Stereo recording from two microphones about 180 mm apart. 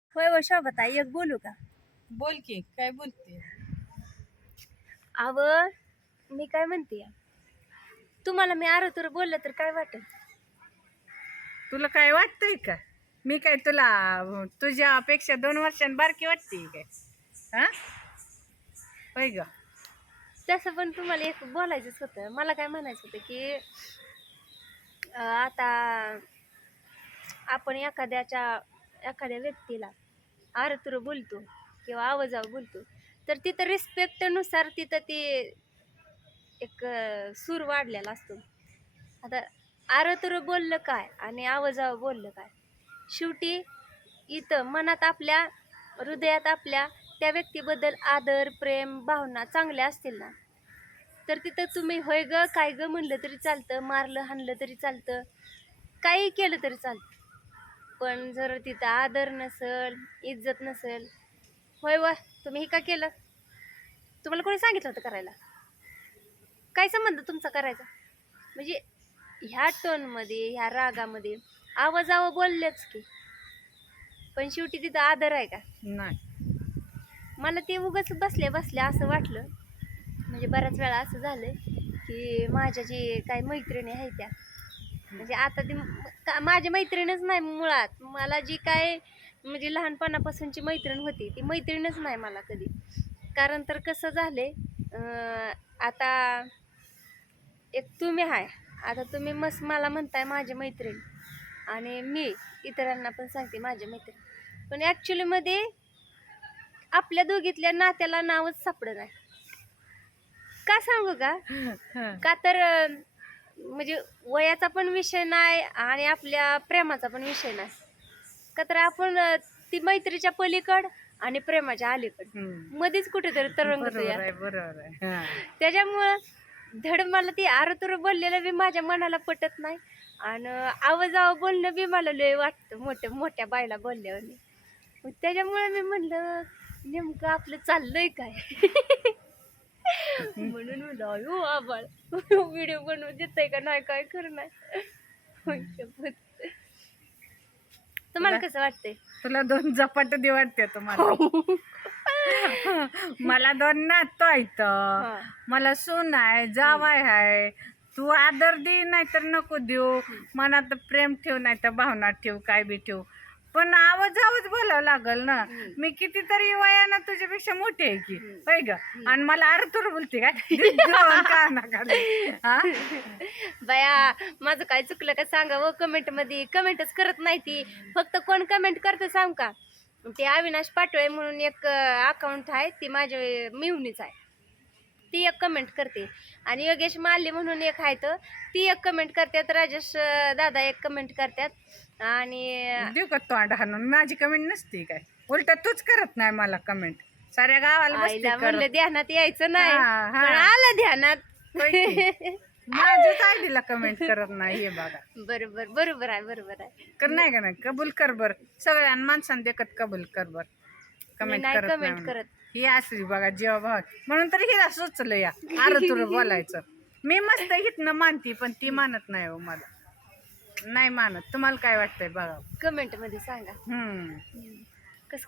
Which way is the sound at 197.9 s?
5° right (ahead or behind).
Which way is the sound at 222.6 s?
5° right (ahead or behind).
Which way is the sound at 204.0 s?
15° left (ahead or behind).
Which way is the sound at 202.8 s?
5° right (ahead or behind).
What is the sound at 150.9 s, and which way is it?
Speech, 10° right (ahead or behind).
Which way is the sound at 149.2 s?
10° left (ahead or behind).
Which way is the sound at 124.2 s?
15° left (ahead or behind).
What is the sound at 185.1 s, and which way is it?
A woman's voice, 10° right (ahead or behind).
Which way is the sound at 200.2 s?
5° right (ahead or behind).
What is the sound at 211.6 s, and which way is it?
A woman's voice, 5° right (ahead or behind).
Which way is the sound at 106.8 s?
5° right (ahead or behind).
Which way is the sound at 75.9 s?
15° left (ahead or behind).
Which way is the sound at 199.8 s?
10° left (ahead or behind).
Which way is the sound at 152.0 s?
5° right (ahead or behind).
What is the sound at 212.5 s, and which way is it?
A woman's voice, 15° left (ahead or behind).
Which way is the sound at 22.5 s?
5° right (ahead or behind).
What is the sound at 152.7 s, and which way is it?
Speech, 15° left (ahead or behind).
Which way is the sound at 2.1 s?
35° left (ahead or behind).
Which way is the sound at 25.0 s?
5° right (ahead or behind).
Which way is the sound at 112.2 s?
5° right (ahead or behind).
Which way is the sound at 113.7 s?
Centre (ahead or behind).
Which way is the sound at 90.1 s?
Centre (ahead or behind).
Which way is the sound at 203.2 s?
15° left (ahead or behind).